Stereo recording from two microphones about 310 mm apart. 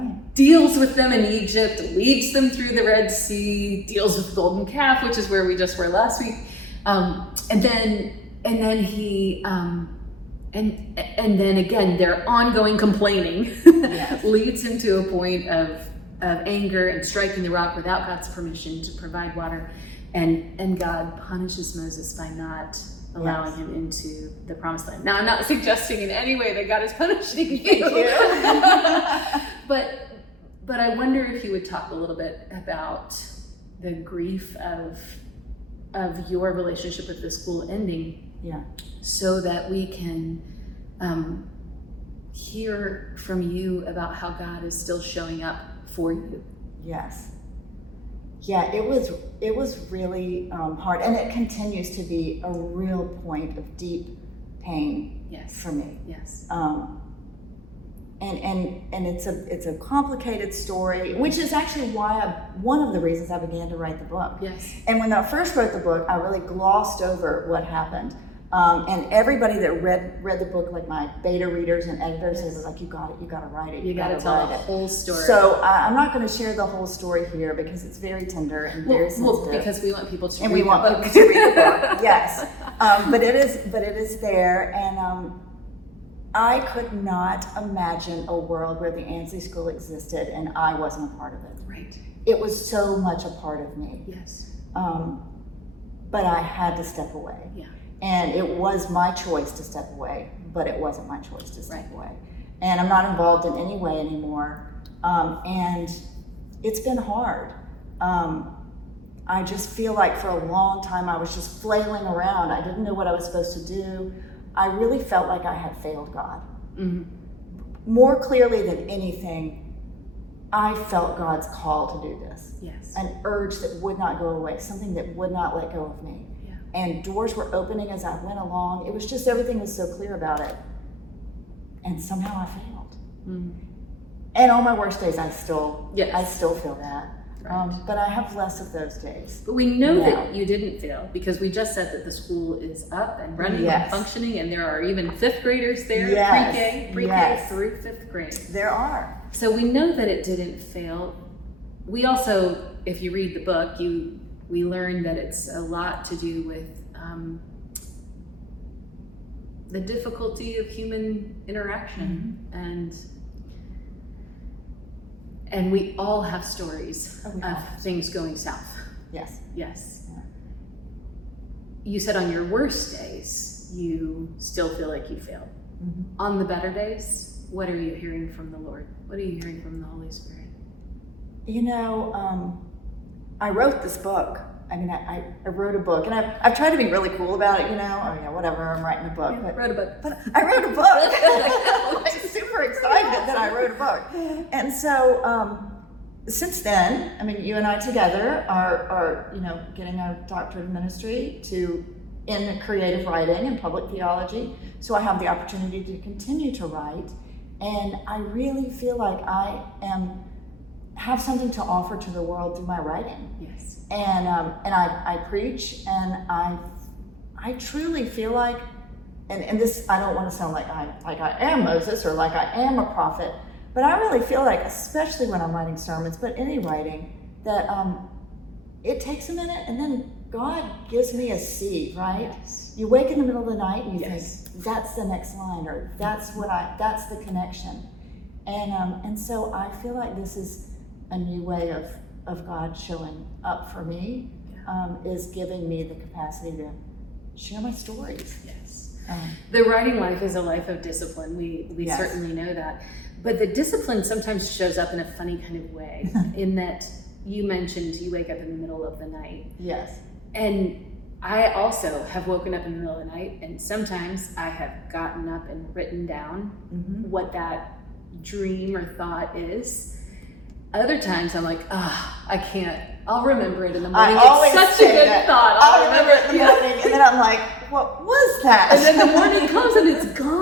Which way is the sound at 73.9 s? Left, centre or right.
Centre.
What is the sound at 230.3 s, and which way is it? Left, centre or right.
A woman's voice, centre.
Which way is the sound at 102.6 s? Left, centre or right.
Centre.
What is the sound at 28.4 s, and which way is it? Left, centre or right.
A woman's voice, centre.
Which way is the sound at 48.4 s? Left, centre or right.
Centre.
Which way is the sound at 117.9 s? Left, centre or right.
Centre.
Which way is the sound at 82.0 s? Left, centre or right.
Centre.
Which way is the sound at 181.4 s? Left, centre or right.
Centre.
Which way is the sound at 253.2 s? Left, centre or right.
Centre.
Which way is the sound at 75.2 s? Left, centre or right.
Centre.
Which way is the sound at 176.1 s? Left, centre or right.
Centre.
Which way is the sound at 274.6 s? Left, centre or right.
Centre.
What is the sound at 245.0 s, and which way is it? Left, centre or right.
A woman's voice, centre.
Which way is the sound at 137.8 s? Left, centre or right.
Centre.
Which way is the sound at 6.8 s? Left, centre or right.
Centre.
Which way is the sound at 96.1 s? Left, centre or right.
Centre.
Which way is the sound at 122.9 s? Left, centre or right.
Centre.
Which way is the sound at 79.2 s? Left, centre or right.
Centre.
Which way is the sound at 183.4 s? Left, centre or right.
Centre.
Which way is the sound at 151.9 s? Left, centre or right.
Centre.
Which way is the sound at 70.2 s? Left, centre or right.
Centre.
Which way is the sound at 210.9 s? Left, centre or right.
Centre.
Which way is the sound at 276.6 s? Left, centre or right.
Centre.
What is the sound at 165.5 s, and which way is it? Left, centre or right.
A woman's voice, centre.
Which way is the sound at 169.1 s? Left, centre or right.
Centre.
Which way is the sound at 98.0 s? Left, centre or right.
Centre.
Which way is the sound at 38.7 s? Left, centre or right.
Centre.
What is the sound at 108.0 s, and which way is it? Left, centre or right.
Speech, centre.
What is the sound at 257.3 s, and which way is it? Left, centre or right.
A woman's voice, centre.